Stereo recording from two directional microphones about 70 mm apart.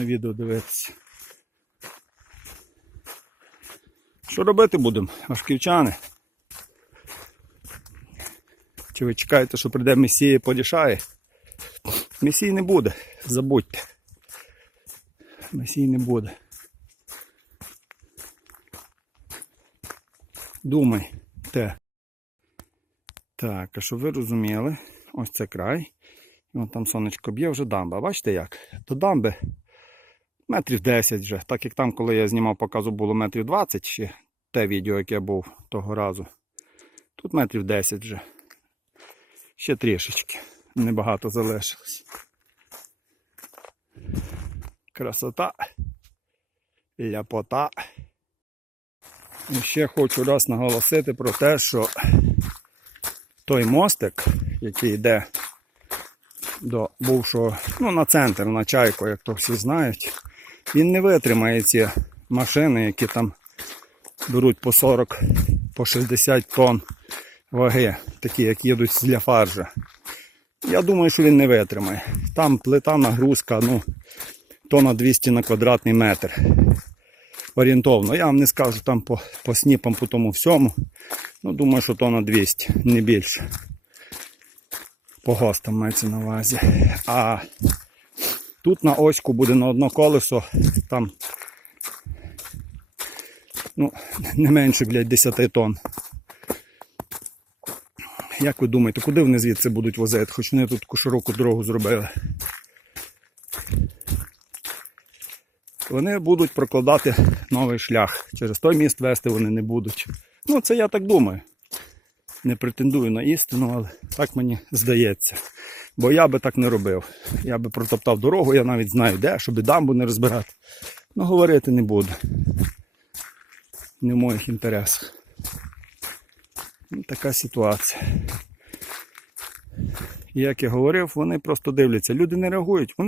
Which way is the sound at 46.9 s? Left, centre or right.
Centre.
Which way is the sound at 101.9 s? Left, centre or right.
Right.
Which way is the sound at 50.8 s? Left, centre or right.
Right.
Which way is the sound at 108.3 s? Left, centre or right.
Right.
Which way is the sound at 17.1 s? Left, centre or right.
Right.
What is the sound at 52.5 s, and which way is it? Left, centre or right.
Walk, right.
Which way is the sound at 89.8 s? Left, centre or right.
Right.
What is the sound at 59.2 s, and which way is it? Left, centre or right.
Speech, right.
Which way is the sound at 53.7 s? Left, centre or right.
Right.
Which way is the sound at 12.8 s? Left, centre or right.
Right.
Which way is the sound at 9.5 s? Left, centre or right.
Right.